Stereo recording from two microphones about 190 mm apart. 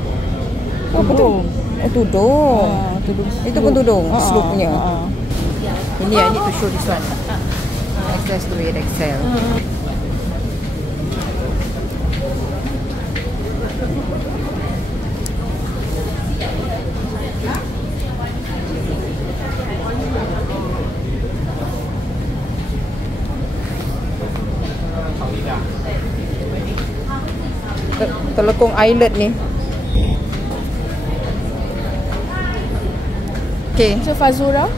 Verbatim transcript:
Oh, tudung. Oh, tudung. Ah, tudung. Itu pun tudung, ah, slope-nya. Ah, ah. Ini I need to show this one. X S to eight X L. Ah. Telekung eyelet ni. Okay. So Fazura.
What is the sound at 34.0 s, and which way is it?
A woman's voice, 20° left (ahead or behind).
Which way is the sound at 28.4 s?
5° left (ahead or behind).